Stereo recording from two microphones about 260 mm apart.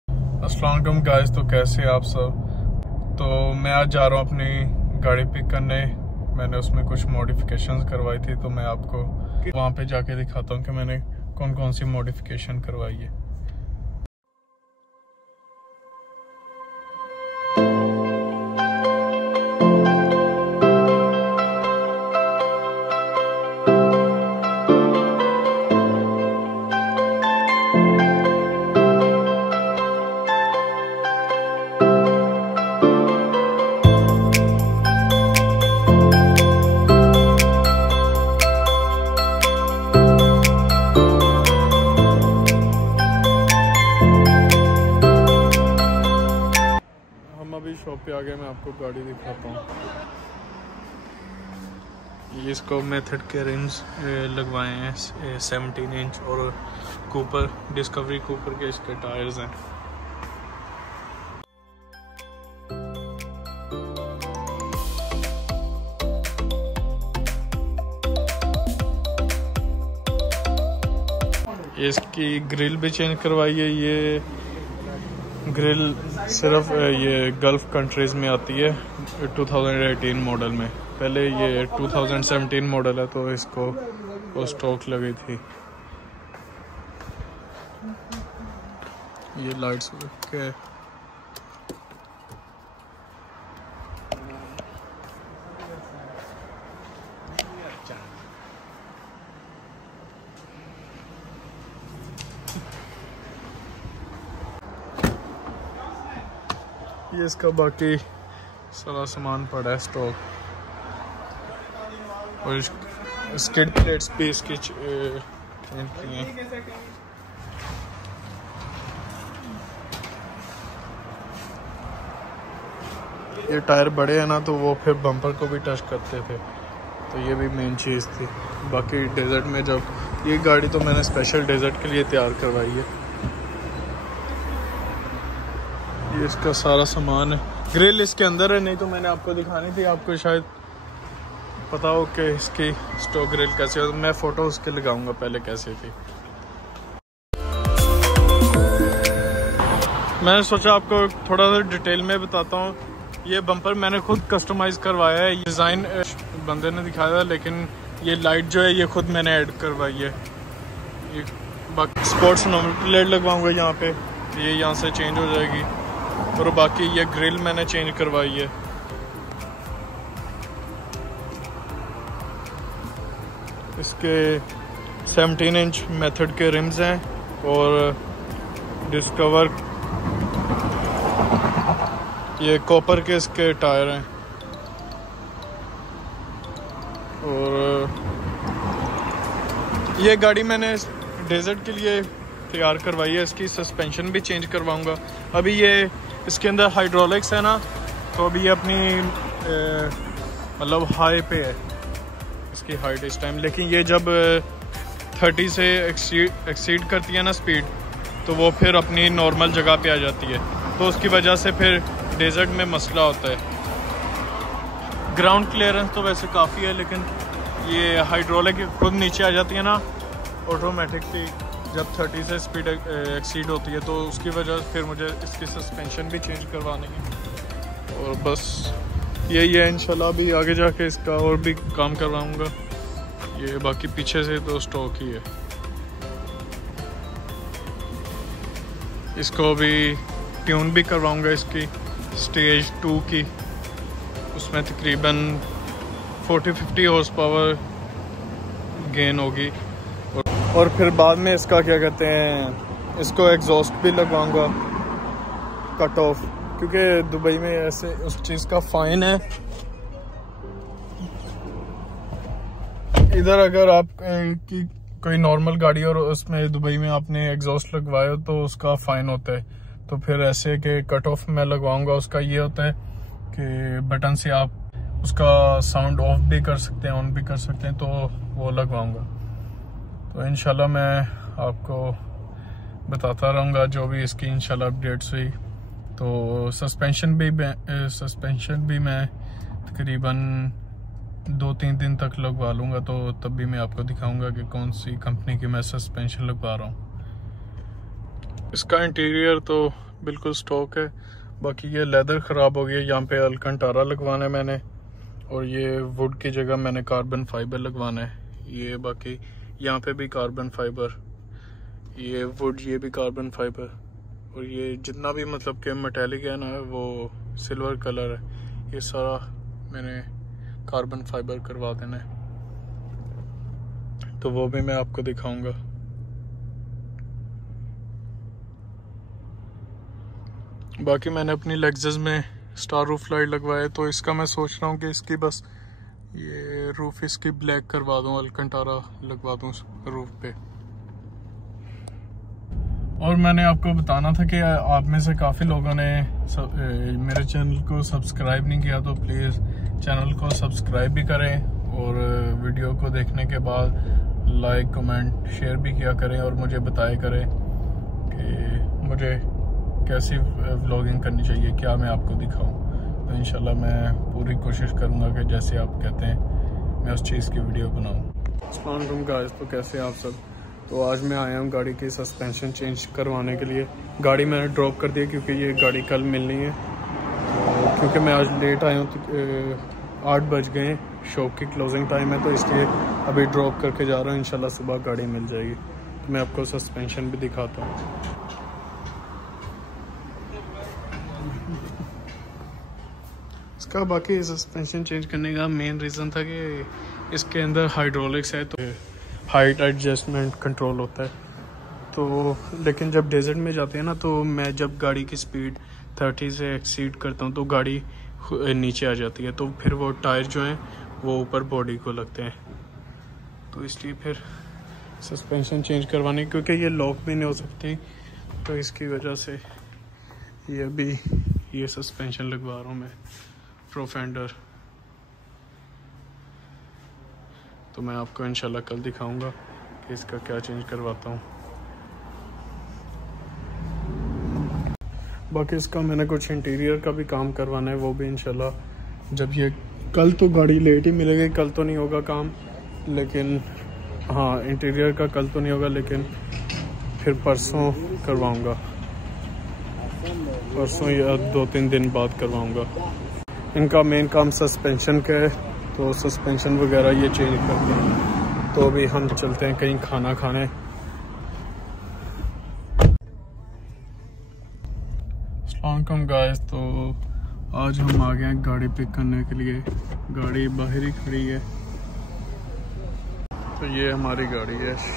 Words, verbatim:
अस्सलाम वालेकुम गाइस, तो कैसे आप सब। तो मैं आज जा रहा हूँ अपनी गाड़ी पिक करने। मैंने उसमें कुछ मॉडिफिकेशंस करवाई थी, तो मैं आपको वहाँ पे जाके दिखाता हूँ कि मैंने कौन कौन सी मॉडिफिकेशन करवाई है। अभी शॉप पे आ गए, मैं आपको गाड़ी दिखाता हूँ। ये इसको मेथड के रिम्स लगवाए हैं सेवनटीन इंच और कूपर डिस्कवरी कूपर के इसके टायर्स हैं। इसकी ग्रिल भी चेंज करवाई है। ये ग्रिल सिर्फ ये गल्फ कंट्रीज़ में आती है टू थाउजेंड एटीन मॉडल में। पहले ये टू थाउजेंड सेवनटीन मॉडल है, तो इसको वो स्टॉक लगी थी। ये लाइट्स के ये इसका बाकी सारा सामान पड़ा है स्टॉक, और स्किड प्लेट्स भी इसकी चेंज की हैं। ये टायर बड़े हैं ना, तो वो फिर बम्पर को भी टच करते थे, तो ये भी मेन चीज़ थी। बाकी डेजर्ट में जब ये गाड़ी तो मैंने स्पेशल डेजर्ट के लिए तैयार करवाई है। ये इसका सारा सामान है। ग्रिल इसके अंदर है, नहीं तो मैंने आपको दिखानी थी। आपको शायद पता हो कि इसकी स्टॉक ग्रिल कैसे हो। मैं फ़ोटो उसके लगाऊंगा पहले कैसे थी। मैंने सोचा आपको थोड़ा सा डिटेल में बताता हूँ। ये बम्पर मैंने खुद कस्टमाइज़ करवाया है। डिज़ाइन बंदे ने दिखाया था, लेकिन ये लाइट जो है ये खुद मैंने ऐड करवाई है। ये बाकी स्पोर्ट्स नंबर प्लेट लगवाऊँगा यहाँ पे, ये यहाँ से चेंज हो जाएगी। और बाकी ये ग्रिल मैंने चेंज करवाई है। इसके सेवनटीन इंच मेथड के रिम्स हैं और डिस्कवर ये कॉपर के इसके टायर हैं। और ये गाड़ी मैंने डेजर्ट के लिए तैयार करवाई है। इसकी सस्पेंशन भी चेंज करवाऊंगा। अभी ये इसके अंदर हाइड्रोलिक्स है ना, तो अभी ये अपनी मतलब हाई पे है इसकी हाइट इस टाइम। लेकिन ये जब थर्टी से एक्सीड एक्सीड करती है ना स्पीड, तो वो फिर अपनी नॉर्मल जगह पे आ जाती है, तो उसकी वजह से फिर डेजर्ट में मसला होता है। ग्राउंड क्लियरेंस तो वैसे काफ़ी है, लेकिन ये हाइड्रोलिक खुद नीचे आ जाती है ना ऑटोमेटिकली जब थर्टी से स्पीड एक्सीड होती है, तो उसकी वजह से फिर मुझे इसकी सस्पेंशन भी चेंज करवानी है। और बस यही है। इंशाल्लाह भी आगे जाके इसका और भी काम करवाऊंगा। ये बाकी पीछे से तो स्टॉक ही है। इसको भी ट्यून भी करवाऊंगा इसकी स्टेज टू की। उसमें तकरीबन forty fifty horse power gain होगी। और फिर बाद में इसका क्या कहते हैं, इसको एग्जॉस्ट भी लगवाऊंगा कट ऑफ, क्योंकि दुबई में ऐसे उस चीज़ का फ़ाइन है। इधर अगर आप की कोई नॉर्मल गाड़ी और उसमें दुबई में आपने एग्जॉस्ट लगवाया तो उसका फ़ाइन होता है। तो फिर ऐसे कि कट ऑफ मैं लगवाऊंगा, उसका ये होता है कि बटन से आप उसका साउंड ऑफ भी कर सकते हैं, ऑन भी कर सकते हैं, तो वो लगवाऊंगा। तो इंशाल्लाह मैं आपको बताता रहूँगा जो भी इसकी इंशाल्लाह अपडेट्स हुई। तो सस्पेंशन भी सस्पेंशन भी मैं तकरीबन दो तीन दिन तक लगवा लूँगा, तो तब भी मैं आपको दिखाऊंगा कि कौन सी कंपनी की मैं सस्पेंशन लगवा रहा हूँ। इसका इंटीरियर तो बिल्कुल स्टॉक है, बाकी ये लेदर ख़राब हो गया। यहाँ पे अलकंटारा लगवाना है मैंने, और ये वुड की जगह मैंने कार्बन फाइबर लगवाना है। ये बाकी यहाँ पे भी कार्बन फाइबर, ये वुड, ये भी कार्बन फाइबर, और ये जितना भी मतलब कि मेटेलिक है ना वो सिल्वर कलर है, ये सारा मैंने कार्बन फाइबर करवा देना है। तो वो भी मैं आपको दिखाऊंगा। बाकी मैंने अपनी लेक्सस में स्टार रूफ लाइट लगवाया, तो इसका मैं सोच रहा हूँ कि इसकी बस ये रूफ इसकी ब्लैक करवा दूँ, अलकंटारा लगवा दूँ रूफ पे। और मैंने आपको बताना था कि आप में से काफ़ी लोगों ने सब, ए, मेरे चैनल को सब्सक्राइब नहीं किया, तो प्लीज़ चैनल को सब्सक्राइब भी करें और वीडियो को देखने के बाद लाइक कमेंट शेयर भी किया करें, और मुझे बताया करें कि मुझे कैसी व्लॉगिंग करनी चाहिए, क्या मैं आपको दिखाऊं। तो इंशाल्लाह मैं पूरी कोशिश करूंगा कि जैसे आप कहते हैं मैं उस चीज़ की वीडियो बनाऊं। अस्सलाम वालेकुम गाइस, तो कैसे आप सब। तो आज मैं आया हूँ गाड़ी की सस्पेंशन चेंज करवाने के लिए। गाड़ी मैंने ड्रॉप कर दी क्योंकि ये गाड़ी कल मिलनी है, तो क्योंकि मैं आज लेट आया हूँ, तो आठ बज गए, शॉप की क्लोजिंग टाइम है, तो इसलिए अभी ड्रॉप करके जा रहा हूँ। इंशाल्लाह सुबह गाड़ी मिल जाएगी। तो मैं आपको सस्पेंशन भी दिखाता हूँ। इसका बाकी सस्पेंशन चेंज करने का मेन रीज़न था कि इसके अंदर हाइड्रोलिक्स है, तो हाइट एडजस्टमेंट कंट्रोल होता है। तो लेकिन जब डेजर्ट में जाते हैं ना, तो मैं जब गाड़ी की स्पीड तीस से एक्सीड करता हूँ तो गाड़ी नीचे आ जाती है, तो फिर वो टायर जो हैं वो ऊपर बॉडी को लगते हैं। तो इसलिए फिर सस्पेंशन चेंज करवानी, क्योंकि ये लॉक भी नहीं हो सकती, तो इसकी वजह से ये अभी ये सस्पेंशन लगवा रहा हूँ मैं, प्रोफेंडर। तो मैं आपको इंशाल्लाह कल दिखाऊंगा कि इसका क्या चेंज करवाता हूँ। बाकी इसका मैंने कुछ इंटीरियर का भी काम करवाना है, वो भी इंशाल्लाह जब ये कल तो गाड़ी लेट ही मिलेगी, कल तो नहीं होगा काम, लेकिन हाँ इंटीरियर का कल तो नहीं होगा, लेकिन फिर परसों करवाऊंगा, परसों या दो तीन दिन बाद करवाऊंगा। इनका मेन काम सस्पेंशन का है, तो सस्पेंशन वगैरह ये चेंज करते हैं। तो अभी हम चलते हैं कहीं खाना खाने। अस्सलाम गाइस, तो आज हम आ गए हैं गाड़ी पिक करने के लिए। गाड़ी बाहर ही खड़ी है, तो ये हमारी गाड़ी है।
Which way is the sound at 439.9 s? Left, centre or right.
Right.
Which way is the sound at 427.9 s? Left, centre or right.
Centre.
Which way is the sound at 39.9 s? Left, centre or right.
Centre.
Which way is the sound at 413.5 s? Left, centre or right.
Centre.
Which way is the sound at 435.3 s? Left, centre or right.
Centre.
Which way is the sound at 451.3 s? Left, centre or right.
Centre.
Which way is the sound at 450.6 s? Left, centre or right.
Centre.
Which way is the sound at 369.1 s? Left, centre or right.
Centre.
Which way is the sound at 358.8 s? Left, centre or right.
Centre.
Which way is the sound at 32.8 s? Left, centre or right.
Centre.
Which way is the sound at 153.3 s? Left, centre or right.
Centre.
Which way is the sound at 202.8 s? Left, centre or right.
Centre.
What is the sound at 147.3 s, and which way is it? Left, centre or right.
Music, centre.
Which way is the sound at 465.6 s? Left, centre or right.
Centre.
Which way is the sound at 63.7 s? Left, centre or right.
Centre.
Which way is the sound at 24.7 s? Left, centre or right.
Centre.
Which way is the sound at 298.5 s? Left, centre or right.
Centre.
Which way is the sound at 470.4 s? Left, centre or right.
Left.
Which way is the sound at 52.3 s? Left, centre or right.
Centre.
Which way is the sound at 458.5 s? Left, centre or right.
Centre.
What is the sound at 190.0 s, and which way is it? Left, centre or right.
Speech, centre.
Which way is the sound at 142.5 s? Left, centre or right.
Centre.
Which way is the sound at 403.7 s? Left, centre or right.
Centre.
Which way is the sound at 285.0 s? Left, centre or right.
Centre.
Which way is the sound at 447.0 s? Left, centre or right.
Centre.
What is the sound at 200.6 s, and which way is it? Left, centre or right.
Speech, centre.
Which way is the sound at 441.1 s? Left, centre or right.
Centre.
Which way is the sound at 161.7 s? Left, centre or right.
Centre.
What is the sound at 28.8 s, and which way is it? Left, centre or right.
Music, centre.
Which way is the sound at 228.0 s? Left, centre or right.
Centre.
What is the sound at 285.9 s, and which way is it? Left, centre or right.
Speech, centre.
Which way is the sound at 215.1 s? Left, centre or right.
Centre.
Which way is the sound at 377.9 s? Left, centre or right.
Centre.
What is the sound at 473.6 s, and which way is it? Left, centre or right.
Speech, centre.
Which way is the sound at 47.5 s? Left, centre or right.
Centre.